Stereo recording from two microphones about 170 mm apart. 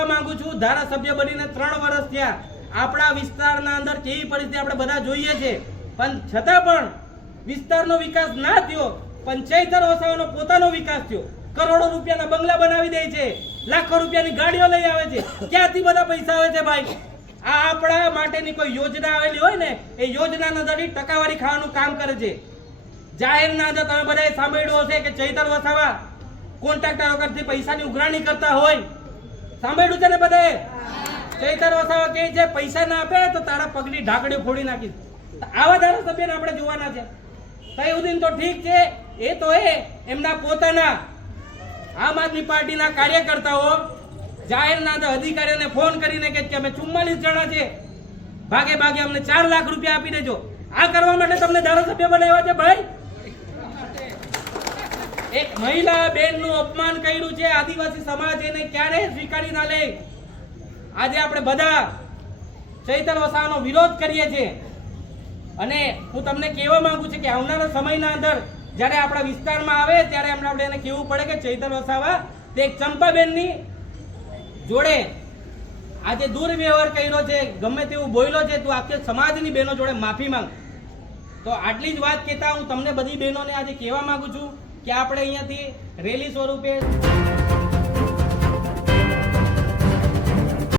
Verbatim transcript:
માંગુ છું, ધારાસભ્ય બનીને ત્રણ વર્ષ થયા, આપણા વિસ્તારના અંદર કેવી પરિસ્થિતિ આપણે બધા જોઈએ છે, પણ છતાં પણ વિસ્તારનો વિકાસ ના થયો. પંચાયતર વસાવાનો પોતાનો વિકાસ થયો, કરોડો રૂપિયાના બંગલા બનાવી દે છે, લાખો રૂપિયાની ગાડીઓ લઈ આવે છે. ક્યાંથી બધા પૈસા આવે છે ભાઈ? આ આપણા માટેની કોઈ યોજના આવેલી હોય ને, એ યોજનાના અંદર ટકાવારી ખાવાનું કામ કરે છે. જાહેરના અંદર તમે બધાએ સાંભળ્યું હશે કે ચૈતર વસાવા કોન્ટ્રાક્ટરો કરતી પૈસાની ઉઘરાણી કરતા હોય, સાંભળ્યું છે ને બધાએ? ચૈતર વસાવા કહે છે પૈસા ના આપે તો તારા પગની ઢાંકણીઓ ફોડી નાખીશ. આવા ધારાસભ્યને આપણે જોવાના છે. તયુદ્દીન તો ઠીક છે, એ તો એ એમના પોતાના આમ આદમી પાર્ટીના કાર્યકર્તાઓ જાહેરના અંદર અધિકારીઓને ફોન કરીને કે અમે ચુમ્માલીસ જણા છે, ભાગે ભાગે અમને ચાર લાખ રૂપિયા આપી દેજો. આ કરવા માટે તમને ધારાસભ્ય બનાવ્યા છે ભાઈ? એક મહિલા બેનનું અપમાન કર્યું છે, આદિવાસી સમાજ એને ક્યારે સ્વીકારી ના લે. આજે આપણે બધા ચૈતર વસાવાનો વિરોધ કરીએ છીએ અને હું તમને કહેવા માંગુ છું કે આવનારા સમયના અંદર જ્યારે આપણા વિસ્તારમાં આવે ત્યારે આપણે એને કહેવું પડે કે ચૈતર વસાવા તે ચંપાબેનની જોડે આજે દુર્વ્યવહાર કર્યો છે, ગમે તેવું બોલ્યો છે, તું આખી સમાજની બહેનો જોડે માફી માંગ. તો આટલી જ વાત કહેતા હું તમને બધી બહેનોને આજે કહેવા માંગુ છું કે આપણે અહીંયાથી રેલી સ્વરૂપે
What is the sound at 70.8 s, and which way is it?
A man's voice, 40° left (ahead or behind).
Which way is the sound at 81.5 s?
40° left (ahead or behind).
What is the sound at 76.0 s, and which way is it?
A man's voice, 35° left (ahead or behind).